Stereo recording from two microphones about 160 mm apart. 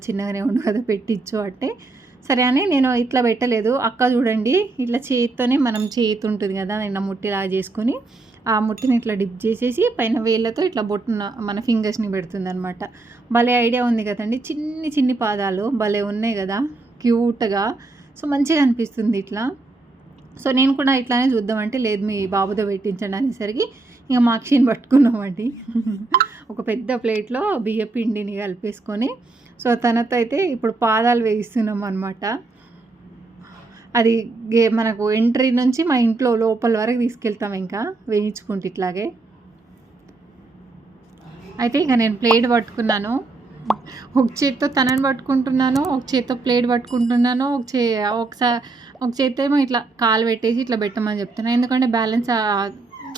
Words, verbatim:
చిన్నగానే ఉండు కదా పెట్టించు అంటే సరే అని నేను ఇట్లా పెట్టలేదు. అక్క చూడండి ఇట్లా చేతితోనే మనం చేతి ఉంటుంది కదా నిన్న ముట్టిలా చేసుకొని ఆ ముట్టిని ఇట్లా డిప్ చేసేసి పైన వేళ్ళతో ఇట్లా బొట్టున మన ఫింగర్స్ని పెడుతుంది అనమాట. భలే ఐడియా ఉంది కదండి. చిన్ని చిన్ని పాదాలు భలే ఉన్నాయి కదా క్యూట్గా. సో మంచిగా అనిపిస్తుంది ఇట్లా. సో నేను కూడా ఇట్లానే చూద్దామంటే లేదు మీ బాబుతో పెట్టించండి అనేసరికి ఇంకా మా అక్షిని పట్టుకున్నామండి. ఒక పెద్ద ప్లేట్లో బియ్య పిండిని కలిపేసుకొని సో తనతో అయితే ఇప్పుడు పాదాలు వేయిస్తున్నాం అనమాట. అది గే మనకు ఎంట్రీ నుంచి మా ఇంట్లో లోపల వరకు తీసుకెళ్తాం ఇంకా వేయించుకుంటే ఇట్లాగే. అయితే ఇంకా నేను ప్లేట్ పట్టుకున్నాను. ఒక చేత్తో తనని పట్టుకుంటున్నాను, ఒక చేత్తో ప్లేట్ పట్టుకుంటున్నాను, ఒక చే ఒకసారి ఒక చేత్తో ఏమో ఇట్లా కాలు పెట్టేసి ఇట్లా పెట్టమని చెప్తున్నాను. ఎందుకంటే బ్యాలెన్స్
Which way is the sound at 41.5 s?
20° right (ahead or behind).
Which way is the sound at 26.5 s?
10° right (ahead or behind).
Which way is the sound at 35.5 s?
20° right (ahead or behind).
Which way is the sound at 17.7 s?
15° right (ahead or behind).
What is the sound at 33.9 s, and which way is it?
A woman's voice, 20° right (ahead or behind).